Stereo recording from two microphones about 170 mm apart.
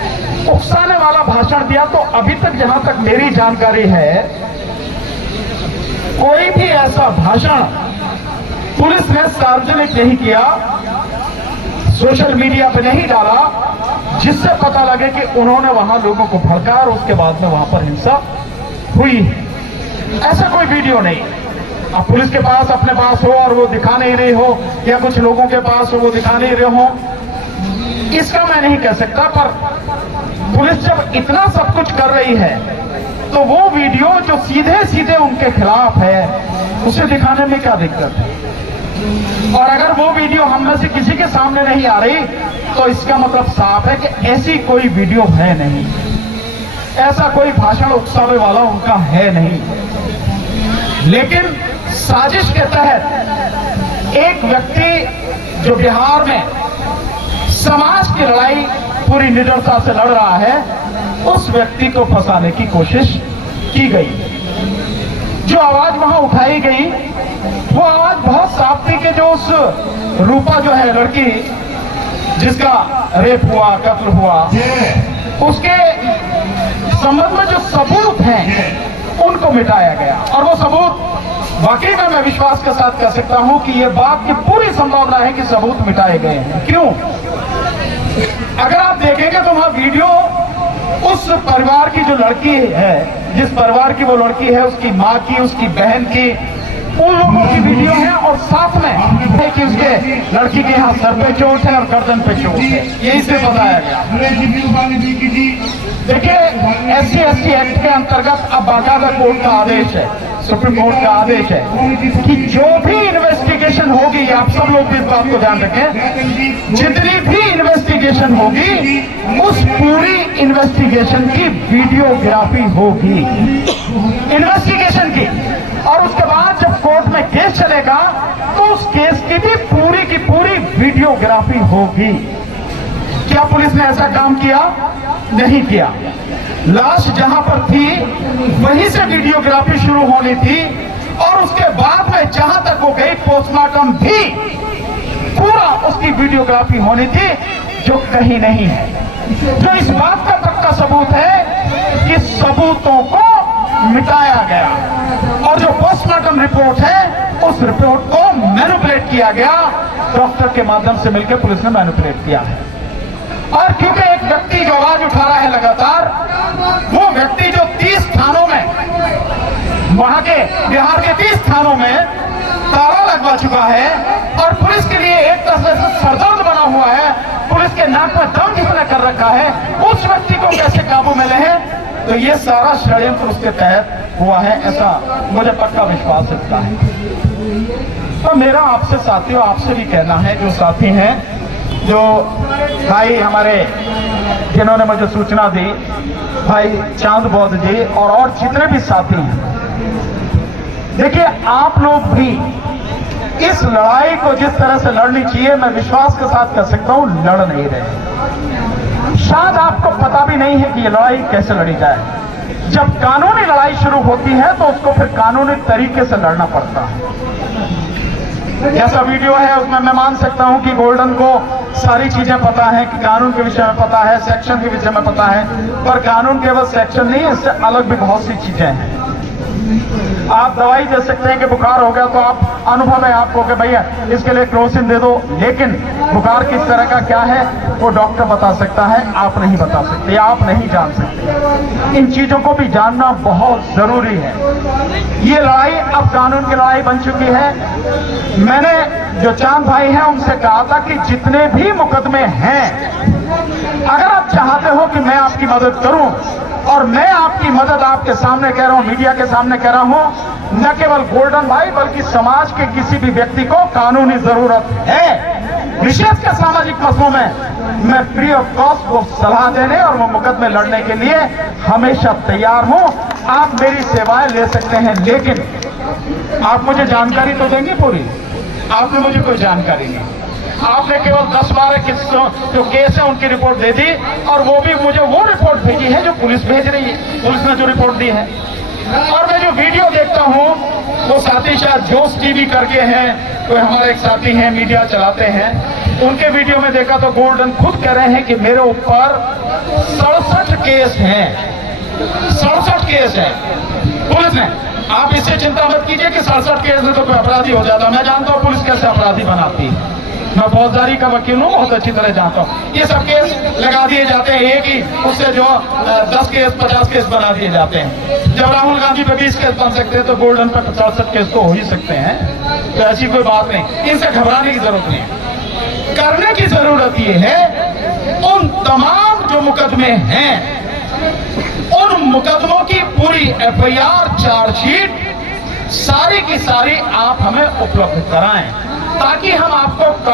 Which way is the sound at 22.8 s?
45° right (ahead or behind).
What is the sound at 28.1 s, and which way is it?
A man's voice, 45° right (ahead or behind).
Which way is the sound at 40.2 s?
45° right (ahead or behind).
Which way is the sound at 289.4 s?
40° right (ahead or behind).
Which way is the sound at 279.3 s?
45° right (ahead or behind).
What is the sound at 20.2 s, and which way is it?
Speech, 45° right (ahead or behind).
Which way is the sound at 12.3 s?
45° right (ahead or behind).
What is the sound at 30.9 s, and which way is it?
A man's voice, 45° right (ahead or behind).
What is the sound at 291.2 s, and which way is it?
A man's voice, 45° right (ahead or behind).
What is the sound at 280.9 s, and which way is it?
A man's voice, 45° right (ahead or behind).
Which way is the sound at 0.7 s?
45° right (ahead or behind).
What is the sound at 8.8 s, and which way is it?
Speech, 45° right (ahead or behind).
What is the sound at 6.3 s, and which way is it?
Speech, 40° right (ahead or behind).